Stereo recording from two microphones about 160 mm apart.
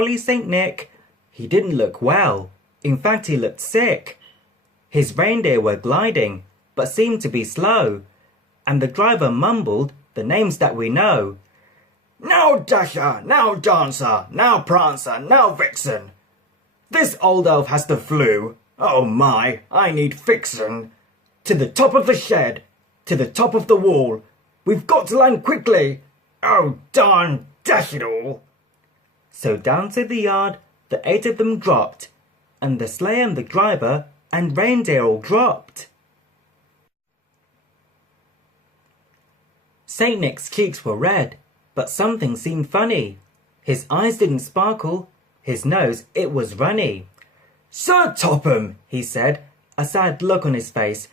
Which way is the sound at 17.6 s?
20° right (ahead or behind).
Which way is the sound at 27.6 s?
15° right (ahead or behind).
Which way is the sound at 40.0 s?
15° right (ahead or behind).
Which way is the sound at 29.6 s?
15° right (ahead or behind).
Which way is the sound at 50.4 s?
15° right (ahead or behind).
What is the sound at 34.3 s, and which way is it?
Speech, 15° right (ahead or behind).